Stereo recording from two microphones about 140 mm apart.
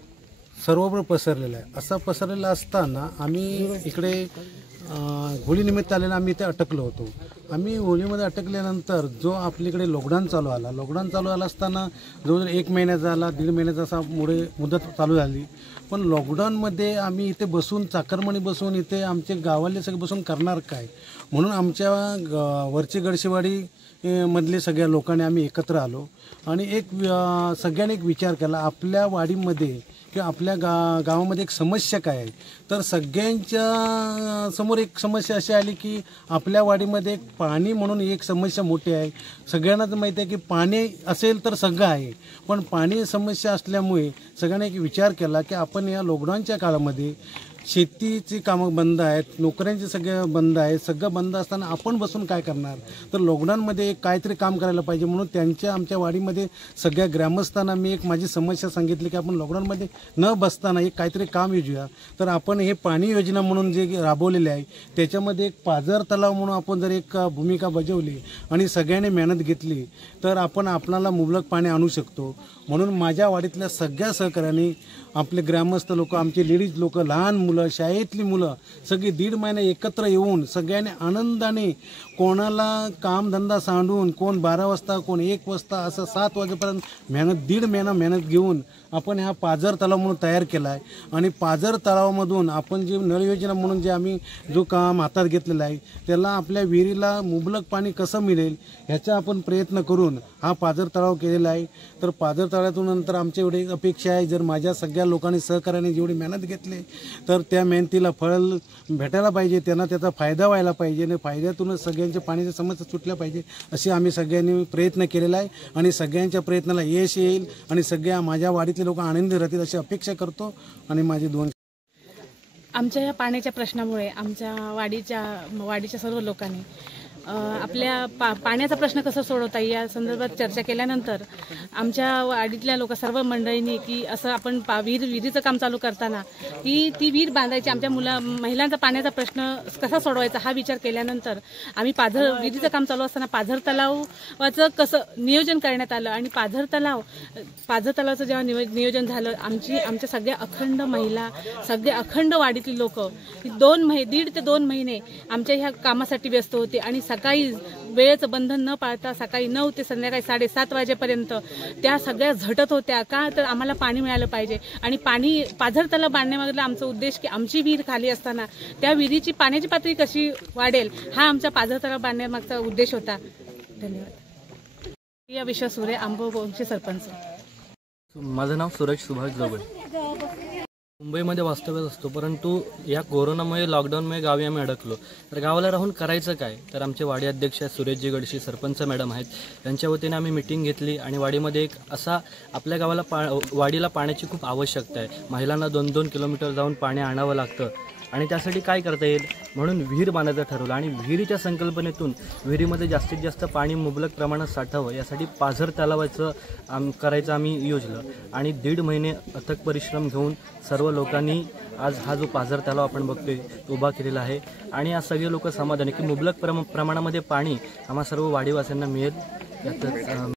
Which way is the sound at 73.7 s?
10° left (ahead or behind).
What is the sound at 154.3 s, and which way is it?
A woman's voice, 5° left (ahead or behind).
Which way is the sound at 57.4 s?
15° left (ahead or behind).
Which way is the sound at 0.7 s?
10° left (ahead or behind).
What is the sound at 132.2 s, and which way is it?
Speech, 5° left (ahead or behind).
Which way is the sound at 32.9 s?
10° right (ahead or behind).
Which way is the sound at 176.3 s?
5° left (ahead or behind).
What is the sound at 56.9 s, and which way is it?
Speech, 5° left (ahead or behind).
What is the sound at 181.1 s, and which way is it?
A man's voice, centre (ahead or behind).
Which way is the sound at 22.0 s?
10° right (ahead or behind).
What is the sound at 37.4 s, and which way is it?
Speech, centre (ahead or behind).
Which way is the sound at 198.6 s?
5° left (ahead or behind).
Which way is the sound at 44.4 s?
10° left (ahead or behind).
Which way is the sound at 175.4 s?
5° left (ahead or behind).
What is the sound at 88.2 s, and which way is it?
A man's voice, 5° left (ahead or behind).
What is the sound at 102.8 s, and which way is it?
A man's voice, 5° right (ahead or behind).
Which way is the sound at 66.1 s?
15° left (ahead or behind).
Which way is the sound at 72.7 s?
10° right (ahead or behind).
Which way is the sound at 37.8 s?
10° left (ahead or behind).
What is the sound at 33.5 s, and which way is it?
Speech, 5° left (ahead or behind).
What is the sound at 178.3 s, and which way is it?
A man's voice, 5° left (ahead or behind).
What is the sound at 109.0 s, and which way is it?
A man's voice, 15° left (ahead or behind).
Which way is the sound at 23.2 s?
Centre (ahead or behind).